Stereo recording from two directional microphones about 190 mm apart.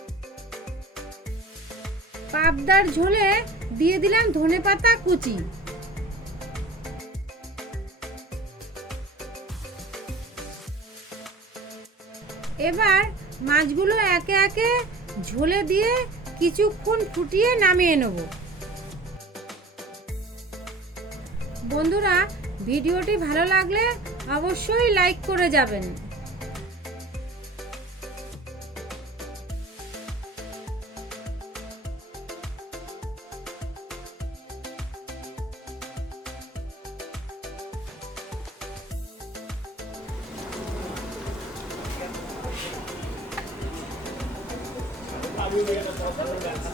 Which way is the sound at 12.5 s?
50° right (ahead or behind).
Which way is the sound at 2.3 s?
55° right (ahead or behind).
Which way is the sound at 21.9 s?
55° right (ahead or behind).